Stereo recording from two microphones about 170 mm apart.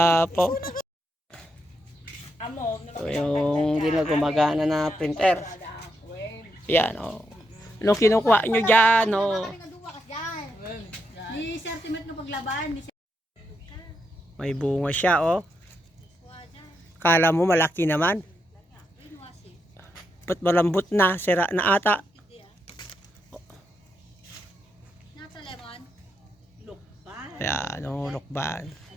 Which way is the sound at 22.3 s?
30° left (ahead or behind).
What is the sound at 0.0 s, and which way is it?
Speech, 15° left (ahead or behind).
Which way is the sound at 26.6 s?
5° right (ahead or behind).